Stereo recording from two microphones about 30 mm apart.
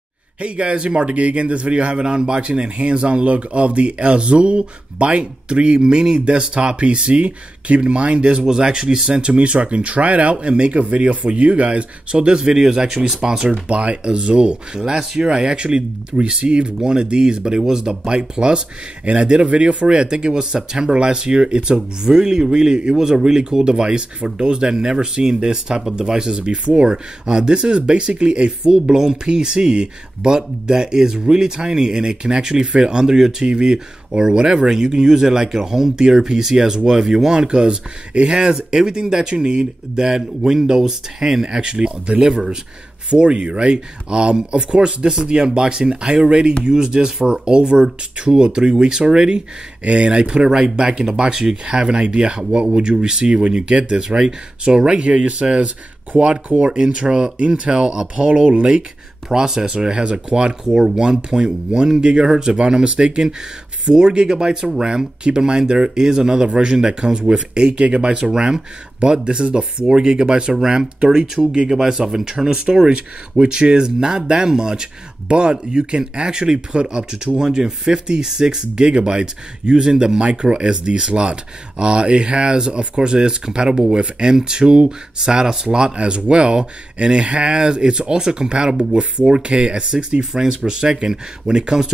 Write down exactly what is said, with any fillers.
Hey guys, I'm Marty again. This video I have an unboxing and hands-on look of the Azulle Byte three mini desktop P C. Keep in mind this was actually sent to me so I can try it out and make a video for you guys. So this video is actually sponsored by Azulle. Last year I actually received one of these, but it was the Byte Plus, and I did a video for it. I think it was September last year. It's a really, really, it was a really cool device. For those that never seen this type of devices before, uh, this is basically a full-blown P C, but But that is really tiny and it can actually fit under your T V or whatever, and you can use it like a home theater P C as well if you want, because it has everything that you need that Windows ten actually delivers for you, right? Um, of course, this is the unboxing. I already used this for over two or three weeks already, and I put it right back in the box so you have an idea how, what would you receive when you get this, right? So right here it says quad-core Intel, Intel Apollo Lake processor. It has a quad-core one point one gigahertz, if I'm not mistaken, four gigabytes of RAM. Keep in mind there is another version that comes with eight gigabytes of RAM, but this is the four gigabytes of RAM, thirty-two gigabytes of internal storage, which is not that much, but you can actually put up to two hundred fifty-six gigabytes using the micro S D slot. Uh, it has, of course, it is compatible with M two SATA slot as well, and it has, it's also compatible with four K at sixty frames per second when it comes to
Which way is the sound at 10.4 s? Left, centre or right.
Right.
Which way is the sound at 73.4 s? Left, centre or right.
Right.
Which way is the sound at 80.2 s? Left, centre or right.
Right.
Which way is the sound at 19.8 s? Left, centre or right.
Right.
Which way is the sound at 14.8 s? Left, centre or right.
Right.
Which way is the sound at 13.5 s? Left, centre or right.
Right.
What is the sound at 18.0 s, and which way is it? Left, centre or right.
A man's voice, right.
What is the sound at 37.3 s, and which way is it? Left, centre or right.
Speech, right.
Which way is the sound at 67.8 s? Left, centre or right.
Right.